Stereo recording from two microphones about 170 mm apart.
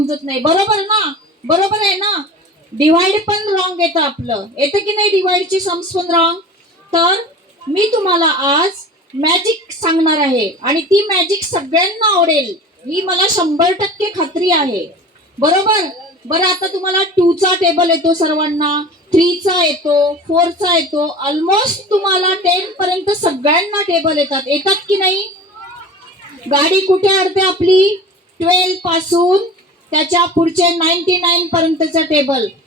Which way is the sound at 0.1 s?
25° right (ahead or behind).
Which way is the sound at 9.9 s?
25° right (ahead or behind).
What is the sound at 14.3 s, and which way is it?
A woman's voice, 25° right (ahead or behind).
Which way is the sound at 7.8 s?
25° right (ahead or behind).